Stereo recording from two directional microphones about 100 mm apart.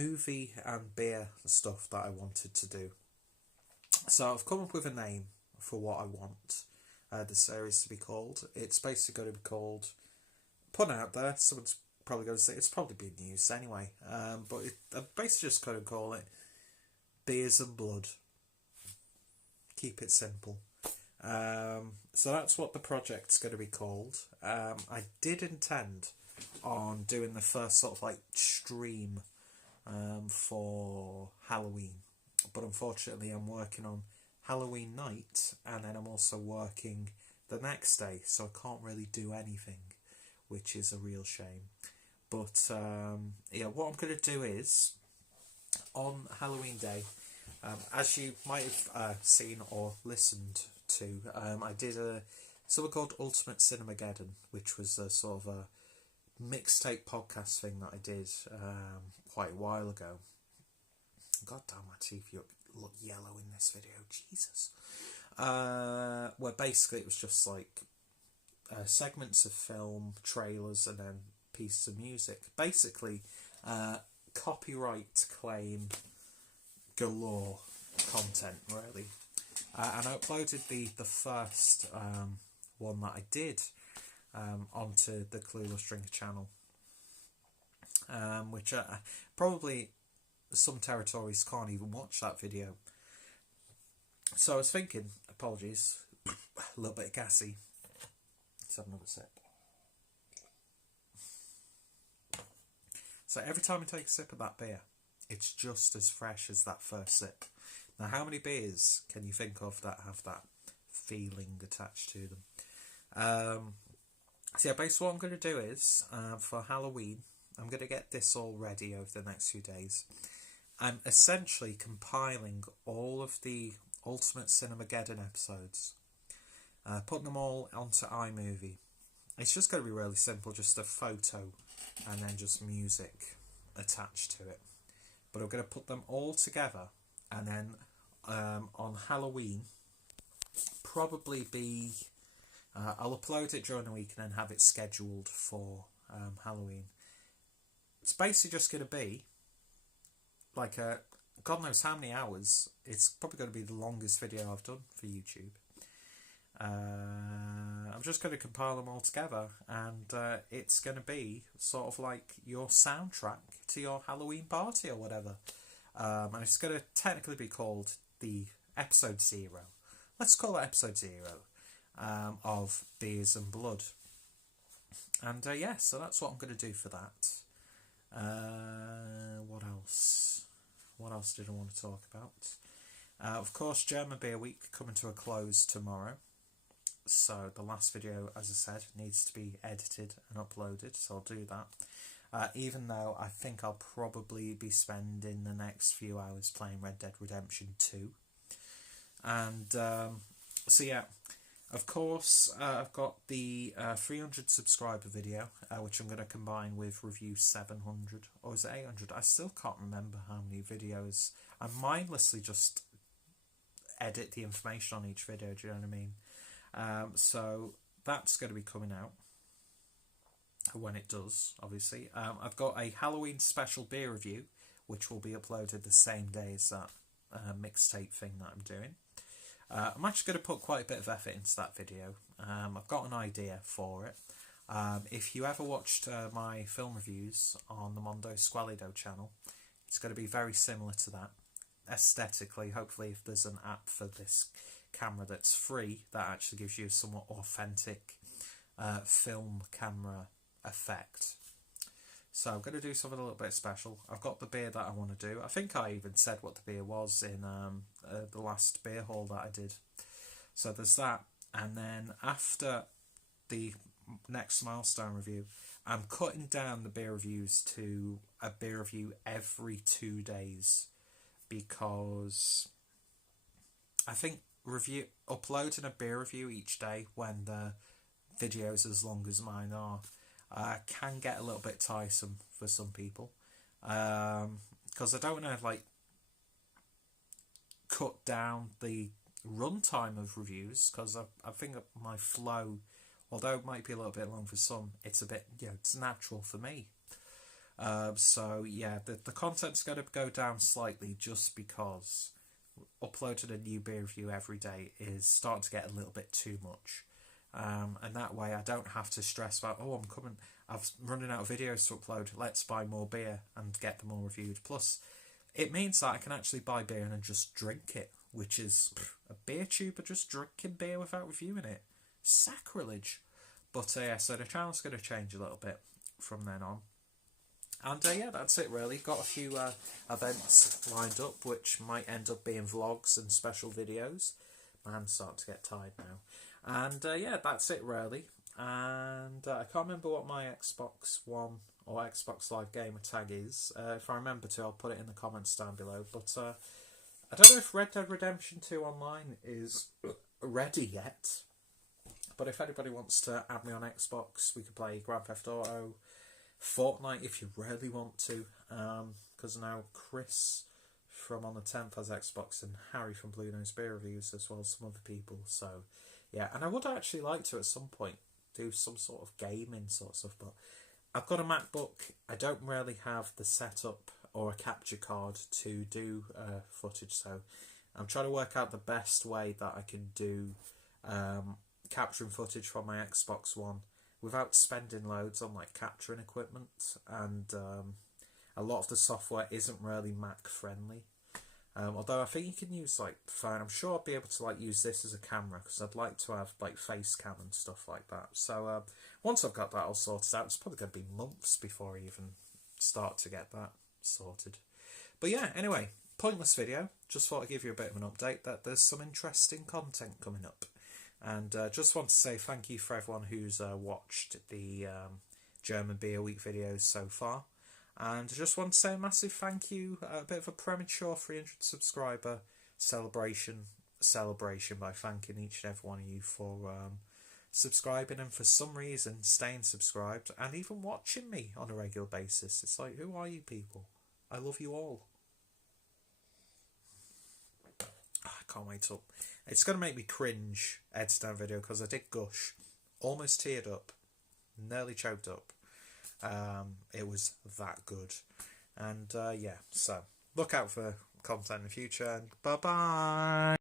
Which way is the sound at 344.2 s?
90° left.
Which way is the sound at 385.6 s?
40° left (ahead or behind).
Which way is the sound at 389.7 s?
35° left (ahead or behind).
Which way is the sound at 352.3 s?
70° left (ahead or behind).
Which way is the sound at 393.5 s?
35° left (ahead or behind).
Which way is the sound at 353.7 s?
45° left (ahead or behind).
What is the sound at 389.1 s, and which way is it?
Speech, 50° left (ahead or behind).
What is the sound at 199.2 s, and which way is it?
Speech, 15° left (ahead or behind).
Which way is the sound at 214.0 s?
20° left (ahead or behind).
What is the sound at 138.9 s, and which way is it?
Speech, 55° left (ahead or behind).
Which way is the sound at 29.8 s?
20° left (ahead or behind).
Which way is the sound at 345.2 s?
35° left (ahead or behind).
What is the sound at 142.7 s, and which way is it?
Speech, 30° left (ahead or behind).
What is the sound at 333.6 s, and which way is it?
Speech, 70° left (ahead or behind).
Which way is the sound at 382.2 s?
35° left (ahead or behind).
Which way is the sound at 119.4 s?
30° left (ahead or behind).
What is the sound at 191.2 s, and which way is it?
Speech, 15° left (ahead or behind).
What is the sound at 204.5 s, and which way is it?
Speech, 20° left (ahead or behind).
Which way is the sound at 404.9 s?
10° left (ahead or behind).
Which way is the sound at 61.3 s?
35° left (ahead or behind).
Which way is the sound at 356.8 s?
65° left (ahead or behind).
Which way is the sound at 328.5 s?
15° left (ahead or behind).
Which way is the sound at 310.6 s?
10° left (ahead or behind).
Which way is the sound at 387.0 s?
30° left (ahead or behind).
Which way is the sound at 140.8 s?
40° left (ahead or behind).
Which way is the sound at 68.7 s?
60° left (ahead or behind).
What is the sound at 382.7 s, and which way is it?
Speech, 50° left (ahead or behind).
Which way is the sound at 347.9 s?
30° left (ahead or behind).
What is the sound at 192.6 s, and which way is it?
Speech, 35° left (ahead or behind).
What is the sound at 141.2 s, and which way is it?
Speech, 60° left (ahead or behind).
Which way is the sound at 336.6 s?
70° left (ahead or behind).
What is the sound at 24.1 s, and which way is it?
Speech, 25° left (ahead or behind).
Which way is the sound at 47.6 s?
20° left (ahead or behind).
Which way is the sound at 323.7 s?
5° left (ahead or behind).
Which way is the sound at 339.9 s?
90° left.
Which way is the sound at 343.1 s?
85° left.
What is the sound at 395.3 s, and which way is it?
Speech, 35° left (ahead or behind).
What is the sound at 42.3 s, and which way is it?
Speech, 25° left (ahead or behind).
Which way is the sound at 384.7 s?
50° left (ahead or behind).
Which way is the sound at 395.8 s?
50° left (ahead or behind).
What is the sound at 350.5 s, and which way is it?
Speech, 55° left (ahead or behind).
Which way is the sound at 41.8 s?
30° left (ahead or behind).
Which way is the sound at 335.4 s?
50° left (ahead or behind).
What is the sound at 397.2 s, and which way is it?
Speech, 25° left (ahead or behind).